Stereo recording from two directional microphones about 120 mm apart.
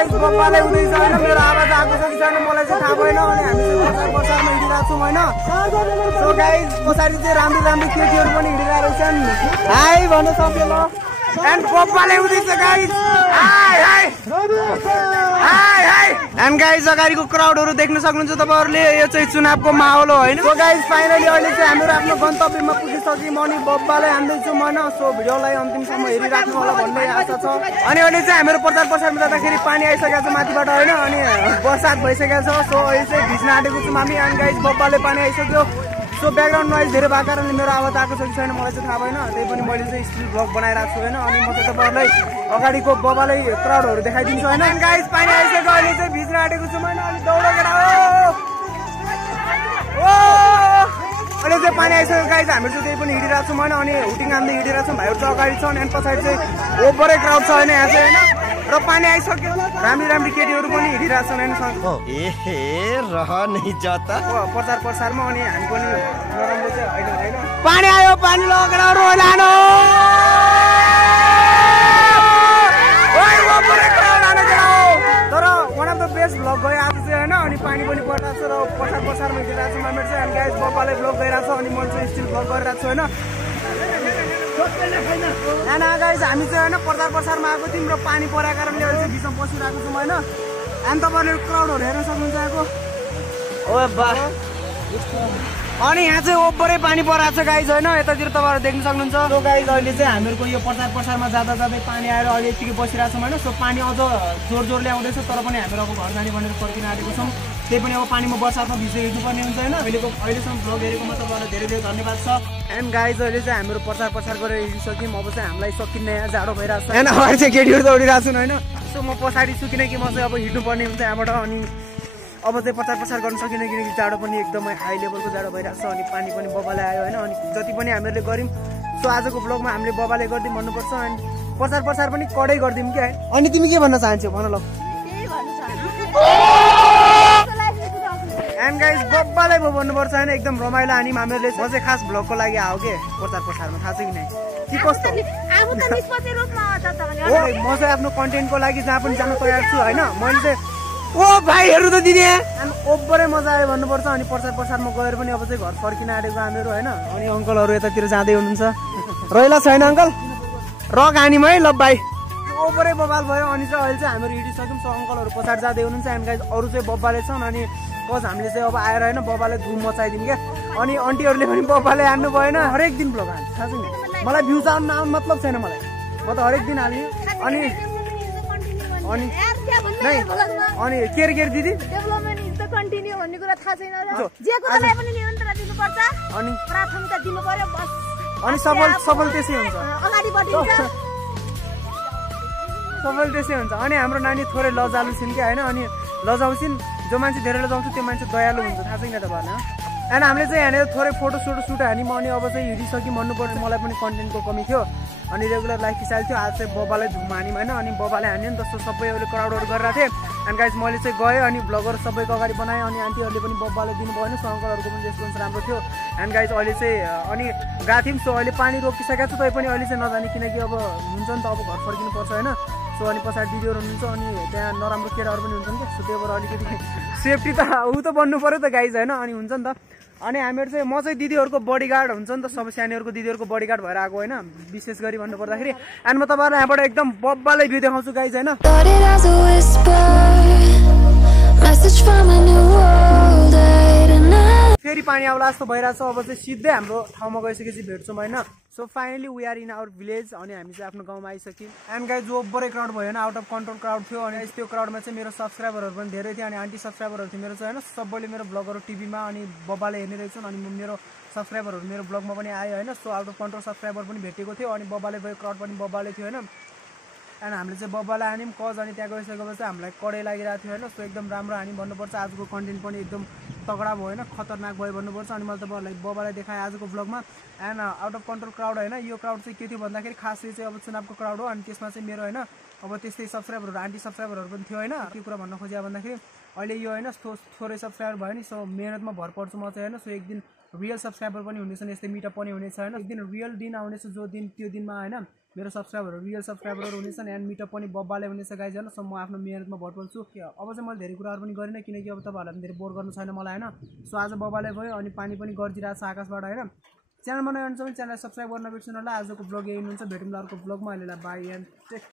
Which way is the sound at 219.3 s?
10° right (ahead or behind).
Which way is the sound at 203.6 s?
20° right (ahead or behind).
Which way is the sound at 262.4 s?
20° right (ahead or behind).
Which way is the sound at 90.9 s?
20° right (ahead or behind).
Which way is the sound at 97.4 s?
20° right (ahead or behind).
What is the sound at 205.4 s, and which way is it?
Speech, 25° right (ahead or behind).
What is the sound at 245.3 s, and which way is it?
Speech, 15° right (ahead or behind).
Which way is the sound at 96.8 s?
Centre (ahead or behind).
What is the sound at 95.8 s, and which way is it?
Speech, 15° right (ahead or behind).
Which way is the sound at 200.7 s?
15° right (ahead or behind).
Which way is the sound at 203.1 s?
Centre (ahead or behind).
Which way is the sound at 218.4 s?
30° right (ahead or behind).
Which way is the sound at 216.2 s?
10° right (ahead or behind).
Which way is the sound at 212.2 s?
25° right (ahead or behind).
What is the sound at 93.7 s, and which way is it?
Speech, 5° right (ahead or behind).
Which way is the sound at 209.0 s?
Centre (ahead or behind).